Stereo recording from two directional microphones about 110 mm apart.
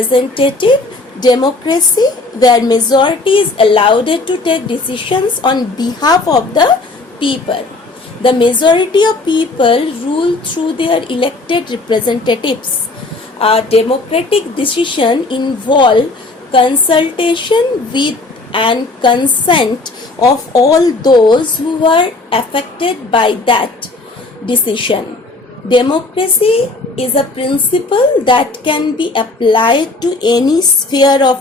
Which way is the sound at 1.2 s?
40° left (ahead or behind).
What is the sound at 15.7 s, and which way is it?
A woman's voice, 45° left (ahead or behind).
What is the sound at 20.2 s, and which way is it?
A woman's voice, 35° left (ahead or behind).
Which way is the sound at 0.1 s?
50° left (ahead or behind).